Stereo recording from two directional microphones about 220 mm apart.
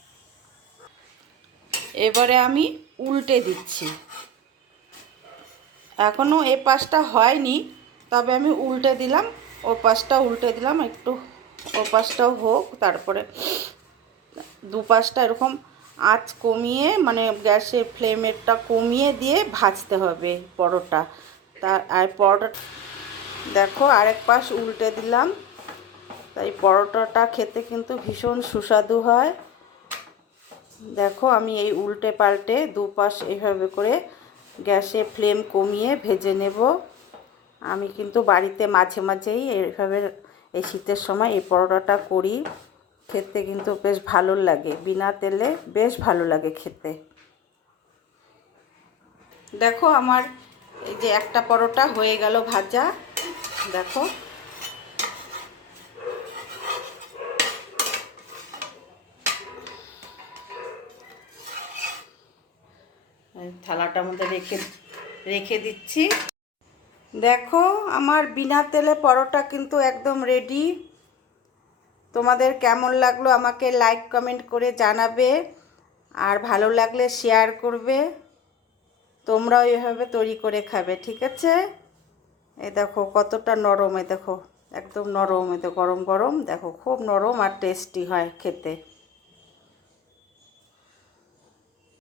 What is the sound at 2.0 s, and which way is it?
Speech, 20° right (ahead or behind).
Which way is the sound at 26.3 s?
15° left (ahead or behind).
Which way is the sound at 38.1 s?
15° left (ahead or behind).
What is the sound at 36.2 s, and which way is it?
Speech, 15° left (ahead or behind).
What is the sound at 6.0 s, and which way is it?
Speech, 20° right (ahead or behind).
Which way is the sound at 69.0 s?
15° left (ahead or behind).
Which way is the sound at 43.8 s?
15° left (ahead or behind).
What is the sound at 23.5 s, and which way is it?
Speech, 15° left (ahead or behind).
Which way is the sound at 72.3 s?
Centre (ahead or behind).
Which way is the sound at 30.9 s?
15° left (ahead or behind).